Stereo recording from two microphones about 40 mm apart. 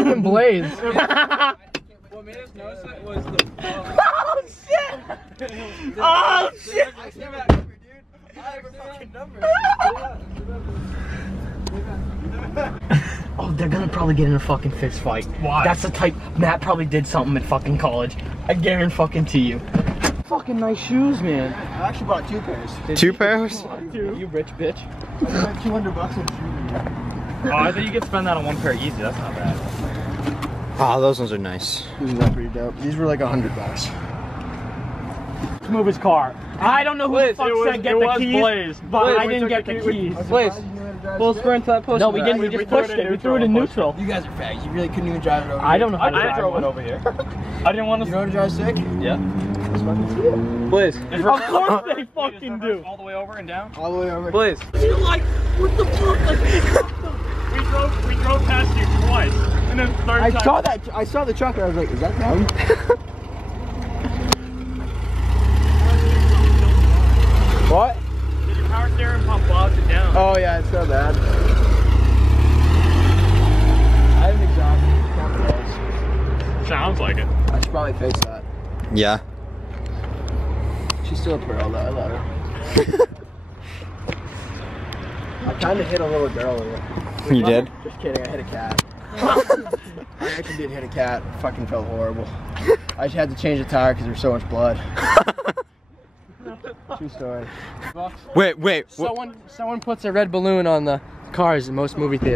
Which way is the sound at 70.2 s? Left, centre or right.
Centre.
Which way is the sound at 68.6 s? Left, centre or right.
Centre.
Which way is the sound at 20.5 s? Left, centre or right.
Right.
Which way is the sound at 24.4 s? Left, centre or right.
Right.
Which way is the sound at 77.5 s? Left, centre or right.
Centre.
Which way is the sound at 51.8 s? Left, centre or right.
Left.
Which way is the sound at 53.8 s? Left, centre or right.
Centre.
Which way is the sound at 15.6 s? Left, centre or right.
Right.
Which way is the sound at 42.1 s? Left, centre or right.
Centre.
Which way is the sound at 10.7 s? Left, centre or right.
Centre.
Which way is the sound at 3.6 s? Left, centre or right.
Right.